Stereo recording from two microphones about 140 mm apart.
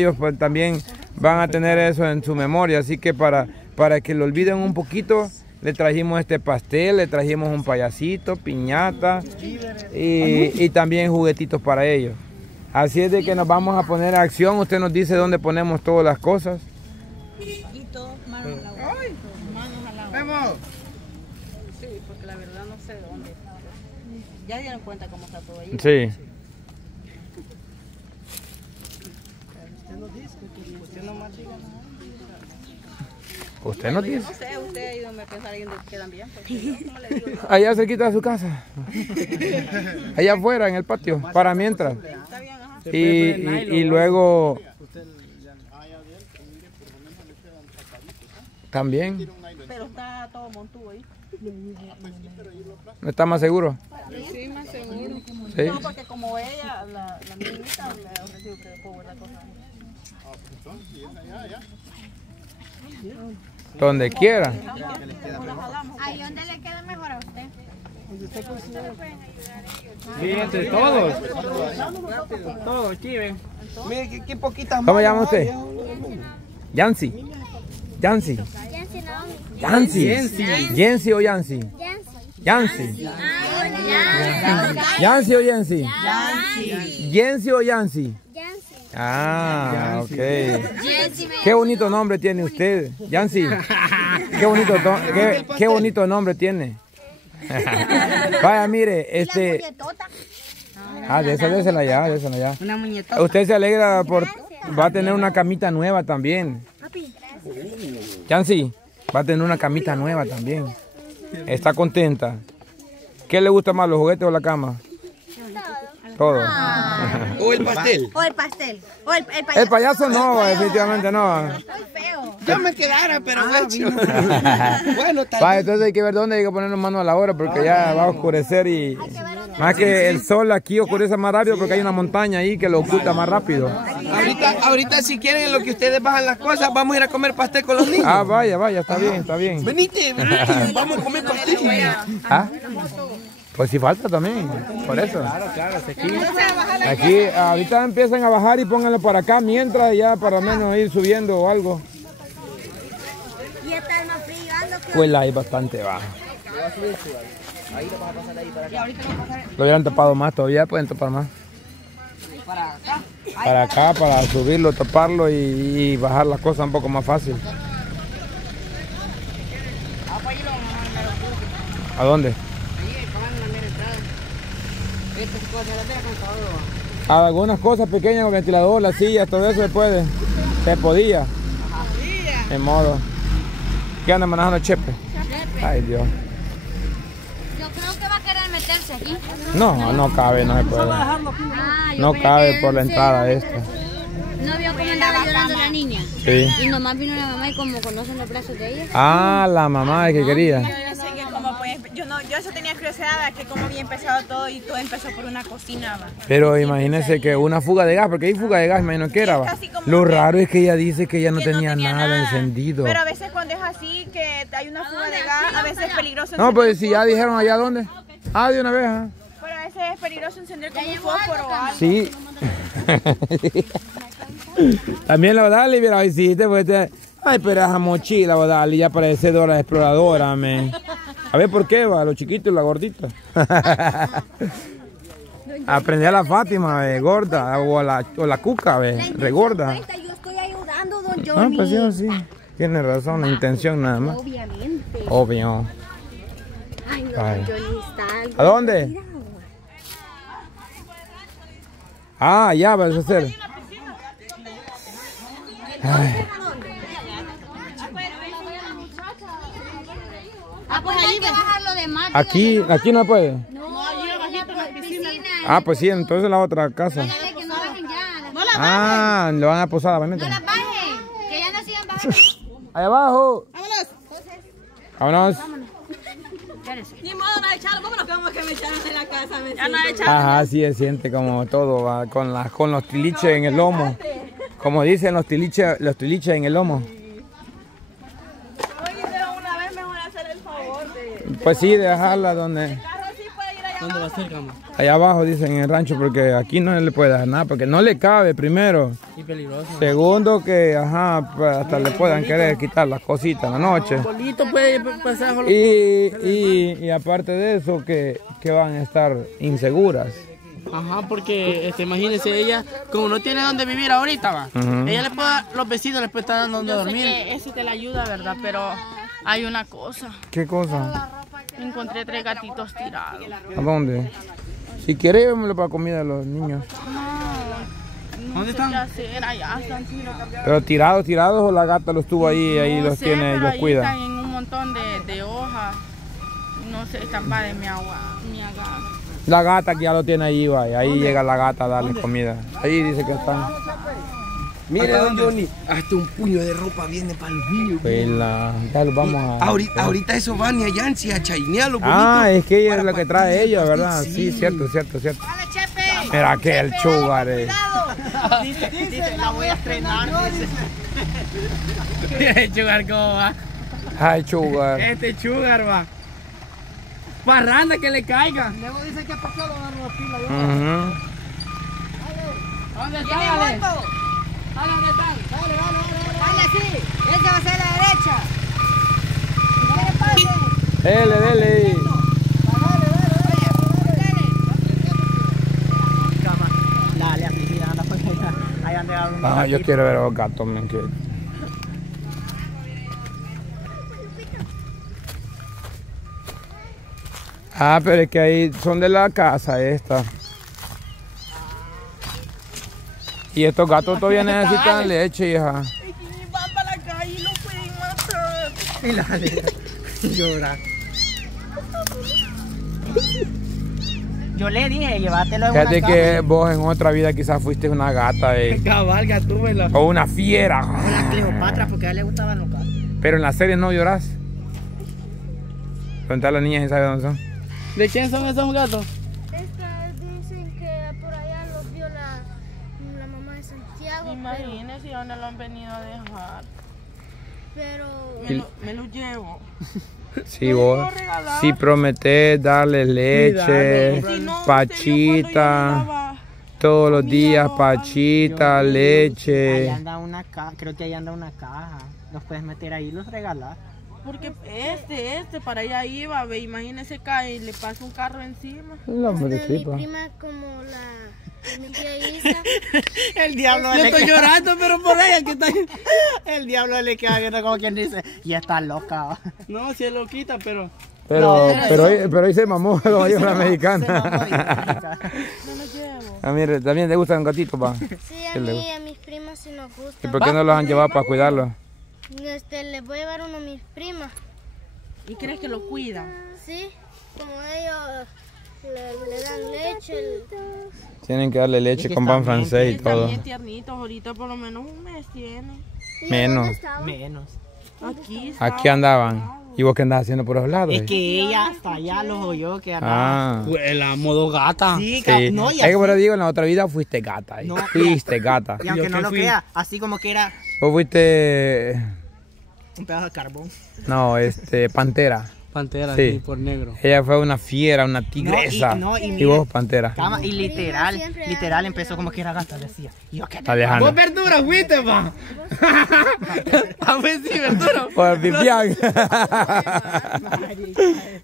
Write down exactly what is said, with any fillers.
Ellos pues también van a tener eso en su memoria, así que para, para que lo olviden un poquito, le trajimos este pastel, le trajimos un payasito, piñata y, y también juguetitos para ellos. Así es de que nos vamos a poner a acción. Usted nos dice dónde ponemos todas las cosas. Y todos manos al agua. Manos al agua. Sí, porque la verdad no sé dónde. Ya dieron cuenta cómo está todo ahí. Sí. ¿Usted nos dice? ¿Usted no más diga nada? ¿Usted nos dice? No sé, usted ha ido a pensar ahí donde quedan bien. Yo, le digo, no. Allá cerquita de su casa. Allá afuera, en el patio, para mientras. Está bien, ajá. Y, y, y luego... También. Pero está todo montudo ahí. ¿No está más seguro? Sí, más seguro. ¿Sí? No, porque como ella, la, la niñita, le ofreció que puedo guardar cosas. Donde quiera. Ahí donde le queda mejor a usted. Sí, entre todos. Todos, chiven. Mire, qué, qué poquitas. ¿Cómo se llama usted? Yancy. Yancy. Yancy. Yancy o Yancy. Yancy. Yancy o Yancy. Yancy o Yancy. Ah, ok. Qué bonito nombre tiene usted, Yancy. Qué bonito, qué, qué bonito nombre tiene. Vaya, mire, este. Ah, de esa, désela allá, désela allá. Una muñetota. Usted se alegra por. Va a tener una camita nueva también. Yancy, va a tener una camita nueva también. Está contenta. ¿Qué le gusta más, los juguetes o la cama? Todo. Ah. O el pastel. O el pastel. O el, el payaso. El payaso no, definitivamente no. Muy feo. Yo me quedara, pero ah, hecho. Bueno, tal vez. Entonces hay que ver dónde hay que ponernos manos a la hora porque ya va a oscurecer y más que el sol aquí oscurece más rápido porque hay una montaña ahí que lo oculta más rápido. Ahorita, ahorita si quieren en lo que ustedes bajan las cosas, vamos a ir a comer pastel con los niños. Ah, vaya, vaya, está bien, está bien. Venite, venite, vamos a comer pastel. ¿Ah? Pues si falta también, por eso. Claro, claro, aquí, aquí ahorita empiezan a bajar y pónganlo para acá mientras ya para menos ir subiendo o algo. ¿Y está más frío? Pues la hay bastante baja. Lo hubieran tapado más, todavía pueden tapar más. Para acá. Para acá, para subirlo, taparlo y, y bajar las cosas un poco más fácil. ¿A dónde? A algunas cosas pequeñas, el ventilador, las sillas, todo eso se puede. Se podía. De modo. ¿Qué anda manejando Chepe? Ay, Dios. Yo creo que va a querer meterse aquí. No, no cabe, no se puede. No cabe por la entrada esta. ¿No vio cómo andaba llorando la niña? Sí. Y nomás vino la mamá y como conocen los brazos de ella. Ah, la mamá es que quería. Yo, no, yo eso tenía curiosidad de que cómo había empezado todo y todo empezó por una cocina. ¿Va? Pero imagínese que una fuga de gas, porque hay fuga de gas, imagino que era. ¿Va? Lo que, raro es que ella dice que ella no, que tenía, no tenía nada, nada encendido. Pero a veces cuando es así, que hay una fuga de gas, a veces es peligroso. No, pues si ya dijeron allá dónde. Ah, de una vez. ¿eh? Pero a veces es peligroso encender como un fósforo o algo. Sí. También la verdad, le hubiera visita, pues te... Ay, pero esa mochila, ¿verdad? Ya parece Dora la Exploradora, me. A ver por qué va, los chiquitos y la gordita. Aprendí a la Fátima, ve, gorda, o a la, o la Cuca, ve, regorda. Yo estoy ayudando, don Johnny. No, pues sí, sí. Tiene razón, la intención nada más. Obviamente. Obvio. Ay, no, don Johnny está. ¿A dónde? Ah, ya vas a hacer. Ay. Ah, pues ahí hay que bajarlo de mar. Aquí, aquí no puede. No, allí abajito en la piscina. Ah, pues sí, entonces la otra casa. Dígale que no bajen ya. No la bajen. Ah, le van a posar la bañeta. No la bajen, que ya no sigan bajando. Ahí abajo. Vámonos. Ni modo, no echarlo, vámonos. Como que me echaron de la casa, me ya no echaron. Ajá, así se siente como todo, va, con, la, con los tiliches en el lomo. Como dicen los tiliches, los tiliches en el lomo. Oye, pero una vez me van a hacer el favor de... Pues sí, de dejarla donde... El carro sí puede ir allá. ¿Dónde va a ser, cama? Allá abajo, dicen, en el rancho, porque aquí no le puede dar nada, porque no le cabe, primero. Y peligroso. Segundo, que, ajá, hasta le puedan querer quitar las cositas en la noche. Puede pasar y, y, y aparte de eso, que, que van a estar inseguras. Ajá, porque este, imagínense, ella, como no tiene donde vivir ahorita, va. Uh-huh. Ella le puede, los vecinos les puede estar dando donde dormir. Que eso te la ayuda, ¿verdad? Pero hay una cosa. ¿Qué cosa? Encontré tres gatitos tirados. ¿A dónde? Si quiere, llévemelo para comida a los niños. No, no ¿dónde están? Hacer, allá están tirados. ¿Pero tirados, tirados o la gata los tuvo ahí y ahí no los sé, tiene y los cuida? Están en un montón de, de hojas. No sé, están para de mi agua, mi agua. La gata que ya lo tiene ahí, va, y ahí ¿dónde? Llega la gata a darle ¿dónde? Comida. Ahí dice que están. Mire, don Johnny, hasta un puño de ropa viene para los niños. Pues la, ya los vamos a... Ahorita, ahorita eso van y a Yancy a chainear los bonitos. Ah, es que ella es la que trae ella, ¿verdad? Sí, sí, cierto, cierto, cierto. Dale, Chepe. Mira que el chugar es. Dice, dice, la voy a estrenar, dice. El chugar, ¿cómo va? Ay, chugar. Este chugar va. Parranda que le caiga. Luego dice que por qué lo van a pila. Uh-huh. ¿Dónde está? Dale. Dale, ¿dónde están? Dale, dale, dale. Dale así. Ese va a ser la derecha. No le pase. Dele, dele. Dale, dale, dale. Cama. Dale, así, mira, anda por allá. Ahí ande a un... Ah, yo quiero ver a los gatos, me quiero. Ah, pero es que ahí son de la casa esta. Y estos gatos todavía necesitan leche, hija. Y van para la calle y lo pueden matar. Y la nena llora. Yo le dije, llévatelo en Fíjate una que calle. Vos en otra vida quizás fuiste una gata. Eh. Cabalga, tú, ¿verdad? O una fiera. O la Cleopatra, porque a él le gustaban los gatos. Pero en la serie no llorás. Preguntar a las niñas si saben dónde son. ¿De quién son esos gatos? Es que dicen que por allá los vio la, la mamá de Santiago. Imagínese pero, dónde lo han venido a dejar. Pero... Me lo, me lo llevo. Sí, vos. Si prometés darle leche, si no, pachita, todos los días pachita, leche. Ahí anda una caja, creo que ahí anda una caja. Los puedes meter ahí y los regalar. Porque este, este, para allá iba, ve, imagínese cae y le pasa un carro encima. No, mi prima como la mi tía Isa. El diablo Yo estoy queda... llorando, pero por ella que está... El diablo le queda viendo como quien dice, ya está loca. No, si es loquita, pero... Pero, no, pero, hoy, pero hoy se mamó, lo va a llevar una mexicana. No lo llevo. Ah, mire, ¿también te gustan los gatitos, pa? Sí, a mí y a mis primas sí nos gustan. ¿Y por qué no los han llevado para cuidarlos? Este, les voy a llevar uno a mis primas. ¿Y crees que lo cuidan? Sí, como ellos le, le dan leche. El... Tienen que darle leche con pan francés y todo. Están bien tiernitos, ahorita por lo menos un mes tienen. Menos. Menos. Aquí, Aquí andaban. ¿Y vos qué andás haciendo por los lados? Es que ella hasta allá los oyó que andaba. Ah. La modo gata. Sí, sí. No, y es que por eso digo, en la otra vida fuiste gata. No, fuiste gata. Y aunque no lo fui? crea, así como que era... Vos fuiste... Un pedazo de carbón. No, este, pantera. Pantera, sí, sí, por negro. Ella fue una fiera, una tigresa. No, y, no, y, mira, y vos, pantera. Cama, y literal, literal empezó como que era gata, decía. Yo, ¿qué te pasa? Vos verdura fuiste, pa. A ver si verdura. Por el pipián.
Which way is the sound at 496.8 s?
30° right (ahead or behind).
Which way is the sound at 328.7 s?
5° right (ahead or behind).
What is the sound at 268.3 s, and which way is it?
Speech, 15° left (ahead or behind).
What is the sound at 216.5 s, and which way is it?
Speech, 5° right (ahead or behind).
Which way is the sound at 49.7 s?
5° left (ahead or behind).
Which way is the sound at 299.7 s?
45° left (ahead or behind).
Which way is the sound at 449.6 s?
25° right (ahead or behind).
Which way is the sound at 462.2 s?
70° right (ahead or behind).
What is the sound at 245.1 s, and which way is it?
Speech, 30° left (ahead or behind).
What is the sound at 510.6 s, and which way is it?
Speech, 10° left (ahead or behind).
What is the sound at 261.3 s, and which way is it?
Speech, 15° left (ahead or behind).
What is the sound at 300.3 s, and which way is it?
Speech, 25° left (ahead or behind).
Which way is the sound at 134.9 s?
20° right (ahead or behind).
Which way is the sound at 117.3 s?
85° right.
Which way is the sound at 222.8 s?
35° left (ahead or behind).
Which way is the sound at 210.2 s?
15° left (ahead or behind).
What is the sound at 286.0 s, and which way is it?
Speech, 30° left (ahead or behind).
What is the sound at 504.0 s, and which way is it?
A man's voice, 40° left (ahead or behind).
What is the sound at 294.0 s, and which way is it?
Speech, 45° left (ahead or behind).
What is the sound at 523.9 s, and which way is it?
Speech, 90° left.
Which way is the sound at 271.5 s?
30° left (ahead or behind).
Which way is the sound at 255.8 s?
35° left (ahead or behind).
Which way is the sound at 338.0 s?
40° right (ahead or behind).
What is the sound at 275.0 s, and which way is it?
Speech, 45° left (ahead or behind).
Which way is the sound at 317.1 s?
40° right (ahead or behind).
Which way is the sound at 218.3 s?
5° left (ahead or behind).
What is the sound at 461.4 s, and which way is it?
Speech, 25° right (ahead or behind).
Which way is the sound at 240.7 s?
80° left.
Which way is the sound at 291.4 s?
35° left (ahead or behind).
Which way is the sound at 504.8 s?
75° right (ahead or behind).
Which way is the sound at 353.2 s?
25° left (ahead or behind).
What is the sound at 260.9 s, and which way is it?
Speech, 30° left (ahead or behind).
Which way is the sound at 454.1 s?
15° left (ahead or behind).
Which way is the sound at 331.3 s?
35° left (ahead or behind).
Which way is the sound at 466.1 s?
65° right (ahead or behind).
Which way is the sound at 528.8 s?
15° right (ahead or behind).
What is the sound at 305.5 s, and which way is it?
Speech, 35° left (ahead or behind).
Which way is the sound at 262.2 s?
30° left (ahead or behind).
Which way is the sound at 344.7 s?
30° left (ahead or behind).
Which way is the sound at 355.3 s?
15° right (ahead or behind).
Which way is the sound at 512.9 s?
90° right.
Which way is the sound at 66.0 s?
20° left (ahead or behind).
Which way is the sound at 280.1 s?
40° left (ahead or behind).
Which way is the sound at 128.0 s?
25° left (ahead or behind).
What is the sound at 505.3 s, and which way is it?
Speech, 50° right (ahead or behind).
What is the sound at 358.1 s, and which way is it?
Speech, 35° left (ahead or behind).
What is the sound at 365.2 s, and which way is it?
Speech, 90° left.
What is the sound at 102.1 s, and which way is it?
Speech, 40° left (ahead or behind).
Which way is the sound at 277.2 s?
30° left (ahead or behind).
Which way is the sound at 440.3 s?
5° left (ahead or behind).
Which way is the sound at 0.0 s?
5° left (ahead or behind).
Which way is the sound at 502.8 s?
Centre (ahead or behind).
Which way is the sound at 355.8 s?
5° right (ahead or behind).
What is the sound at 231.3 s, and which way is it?
Speech, 55° left (ahead or behind).